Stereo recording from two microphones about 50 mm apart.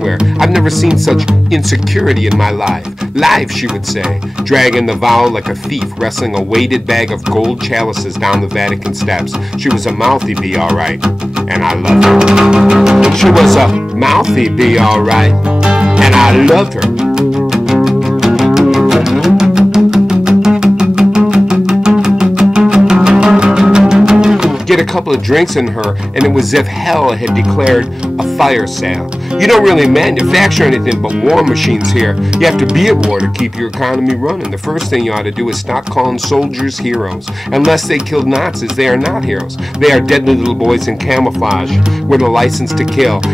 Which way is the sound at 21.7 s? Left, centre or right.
Centre.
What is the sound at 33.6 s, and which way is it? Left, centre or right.
Speech, centre.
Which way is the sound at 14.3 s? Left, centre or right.
Centre.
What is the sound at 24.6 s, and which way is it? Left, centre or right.
Speech, centre.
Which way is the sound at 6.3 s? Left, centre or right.
Centre.